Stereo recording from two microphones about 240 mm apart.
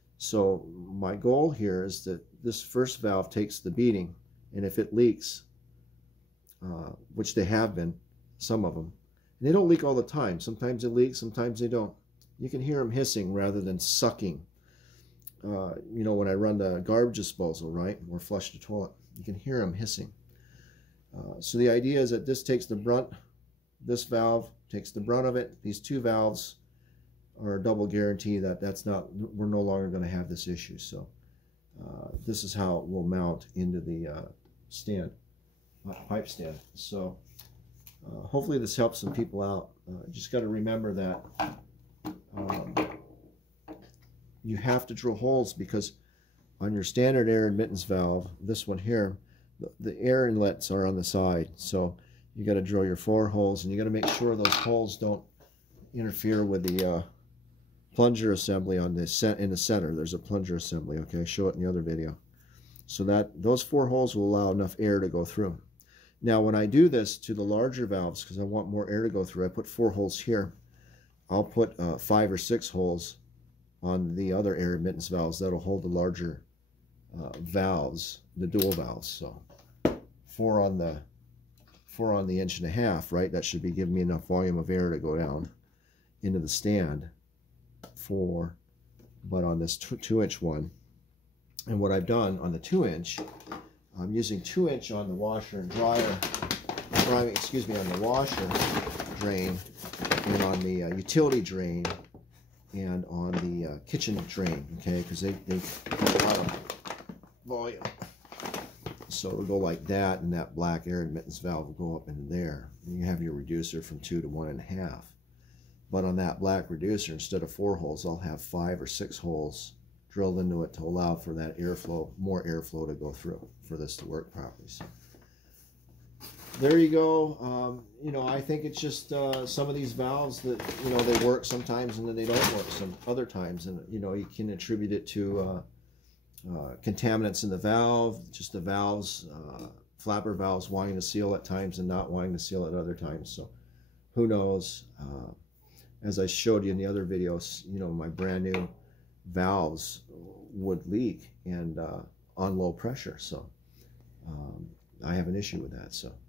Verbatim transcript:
So my goal here is that this first valve takes the beating, and if it leaks, uh, which they have been, some of them, and they don't leak all the time. Sometimes they leak, sometimes they don't. You can hear them hissing rather than sucking. Uh, you know, when I run the garbage disposal, right, or flush the toilet, you can hear them hissing. Uh, so the idea is that this takes the brunt, this valve takes the brunt of it. These two valves are a double guarantee that that's not, we're no longer going to have this issue. So uh, this is how it will mount into the uh, stand, uh, pipe stand. So uh, hopefully this helps some people out. Uh, just got to remember that um, you have to drill holes, because on your standard air admittance valve, this one here, the, the air inlets are on the side. So you got to drill your four holes, and you got to make sure those holes don't interfere with the uh, plunger assembly on the set in the center. There's a plunger assembly. Okay, I show it in the other video. So that those four holes will allow enough air to go through. Now, when I do this to the larger valves, because I want more air to go through, I put four holes here. I'll put uh, five or six holes on the other air admittance valves that'll hold the larger uh, valves, the dual valves. So four on the four on the inch and a half, right? That should be giving me enough volume of air to go down into the stand. Four, but on this two, two inch one, and what I've done on the two inch, I'm using two inch on the washer and dryer, or, excuse me, on the washer drain, and on the uh, utility drain, and on the uh, kitchen drain, okay, because they, they have a lot of volume. So it'll go like that, and that black air admittance valve will go up in there. And you have your reducer from two to one and a half. But on that black reducer, instead of four holes, I'll have five or six holes drilled into it to allow for that airflow, more airflow to go through for this to work properly. So there you go. Um, you know, I think it's just uh, some of these valves that, you know, they work sometimes and then they don't work some other times. And, you know, you can attribute it to uh, uh, contaminants in the valve, just the valves, uh, flapper valves wanting to seal at times and not wanting to seal at other times. So who knows? Uh, as I showed you in the other videos, you know, my brand new valves would leak and uh, on low pressure. So um, I have an issue with that. So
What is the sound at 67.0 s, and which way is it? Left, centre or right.
Speech, left.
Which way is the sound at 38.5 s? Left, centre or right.
Left.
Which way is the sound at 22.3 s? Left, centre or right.
Left.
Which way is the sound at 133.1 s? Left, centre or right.
Left.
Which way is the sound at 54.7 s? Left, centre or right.
Left.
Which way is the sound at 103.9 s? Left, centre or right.
Centre.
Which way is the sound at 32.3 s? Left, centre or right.
Left.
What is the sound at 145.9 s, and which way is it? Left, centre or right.
Speech, left.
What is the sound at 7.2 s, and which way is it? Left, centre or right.
Speech, centre.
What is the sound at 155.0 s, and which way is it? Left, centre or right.
Speech, left.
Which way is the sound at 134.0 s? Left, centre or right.
Left.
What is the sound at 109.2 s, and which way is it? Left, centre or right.
Speech, left.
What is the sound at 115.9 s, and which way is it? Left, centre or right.
Speech, left.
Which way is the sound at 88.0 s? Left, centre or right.
Left.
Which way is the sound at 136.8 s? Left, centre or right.
Left.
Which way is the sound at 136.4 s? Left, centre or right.
Left.